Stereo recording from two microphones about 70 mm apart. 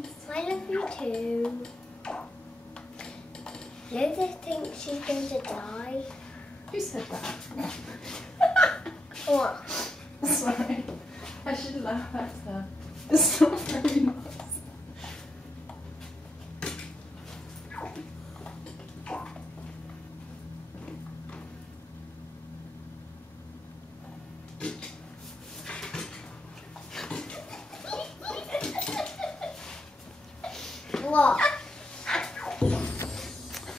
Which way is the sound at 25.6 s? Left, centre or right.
Centre.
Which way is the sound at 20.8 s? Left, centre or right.
Centre.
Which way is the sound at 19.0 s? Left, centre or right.
Centre.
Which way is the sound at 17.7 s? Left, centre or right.
Centre.